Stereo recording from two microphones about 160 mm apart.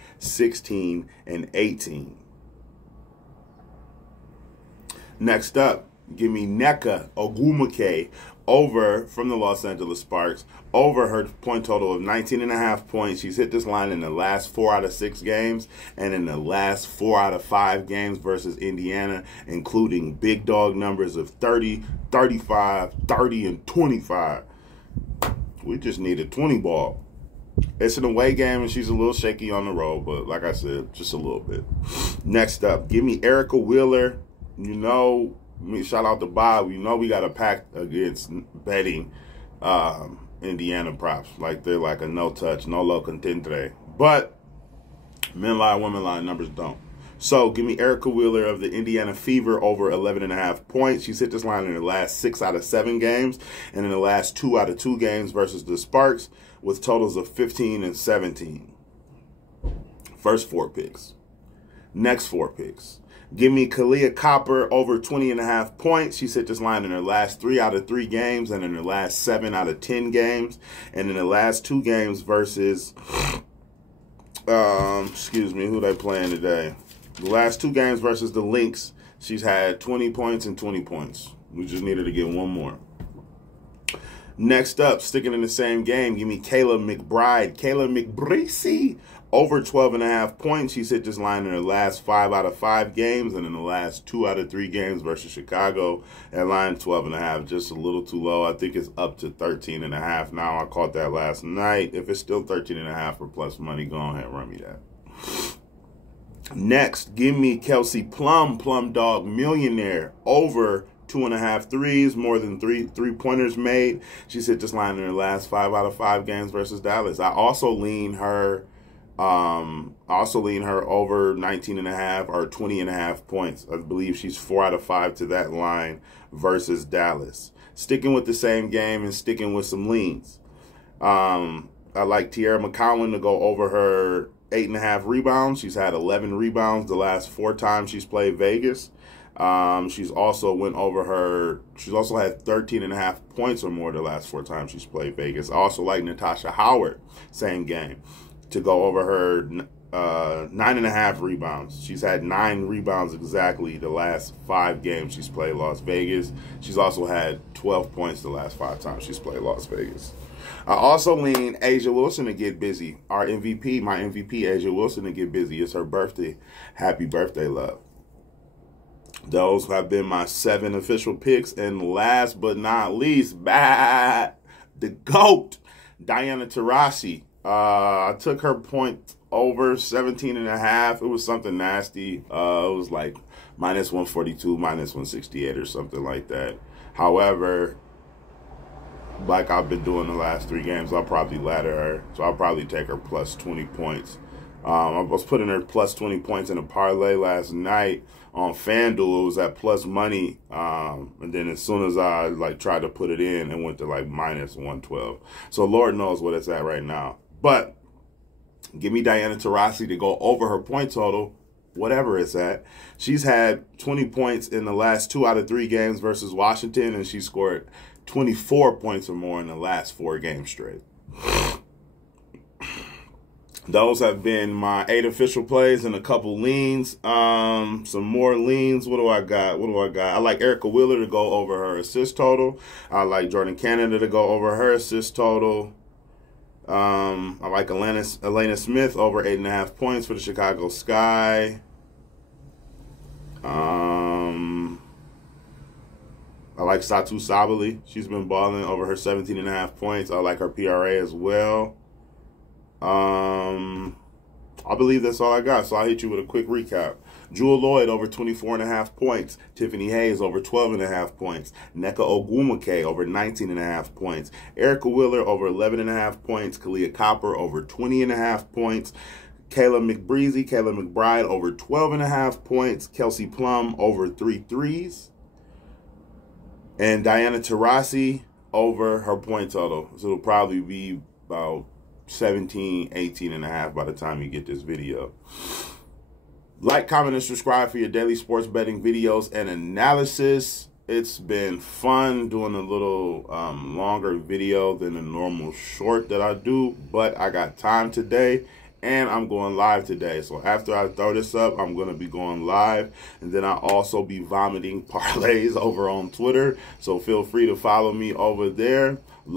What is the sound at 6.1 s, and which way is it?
Speech, 5° right (ahead or behind).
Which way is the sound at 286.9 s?
5° right (ahead or behind).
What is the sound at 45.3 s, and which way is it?
Speech, 5° right (ahead or behind).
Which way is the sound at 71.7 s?
Centre (ahead or behind).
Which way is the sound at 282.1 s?
10° right (ahead or behind).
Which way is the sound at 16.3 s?
Centre (ahead or behind).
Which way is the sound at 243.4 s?
Centre (ahead or behind).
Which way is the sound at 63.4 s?
Centre (ahead or behind).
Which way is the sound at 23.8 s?
Centre (ahead or behind).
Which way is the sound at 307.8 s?
5° right (ahead or behind).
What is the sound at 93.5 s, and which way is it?
Speech, 5° right (ahead or behind).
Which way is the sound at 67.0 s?
5° right (ahead or behind).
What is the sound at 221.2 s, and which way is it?
Snoring, 5° right (ahead or behind).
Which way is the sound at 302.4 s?
Centre (ahead or behind).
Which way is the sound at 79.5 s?
5° right (ahead or behind).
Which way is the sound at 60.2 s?
Centre (ahead or behind).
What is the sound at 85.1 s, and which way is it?
Speech, 5° right (ahead or behind).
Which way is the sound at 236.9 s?
Centre (ahead or behind).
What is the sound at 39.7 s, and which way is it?
Speech, 5° right (ahead or behind).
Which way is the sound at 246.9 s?
5° right (ahead or behind).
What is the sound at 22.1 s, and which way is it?
Speech, 5° right (ahead or behind).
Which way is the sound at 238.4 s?
Centre (ahead or behind).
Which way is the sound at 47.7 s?
Centre (ahead or behind).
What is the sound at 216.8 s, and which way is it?
Speech, 5° right (ahead or behind).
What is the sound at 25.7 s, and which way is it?
Speech, 5° right (ahead or behind).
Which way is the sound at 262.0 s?
5° right (ahead or behind).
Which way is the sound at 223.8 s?
5° right (ahead or behind).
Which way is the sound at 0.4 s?
5° right (ahead or behind).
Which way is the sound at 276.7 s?
Centre (ahead or behind).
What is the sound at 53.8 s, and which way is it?
Speech, 5° right (ahead or behind).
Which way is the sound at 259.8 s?
5° right (ahead or behind).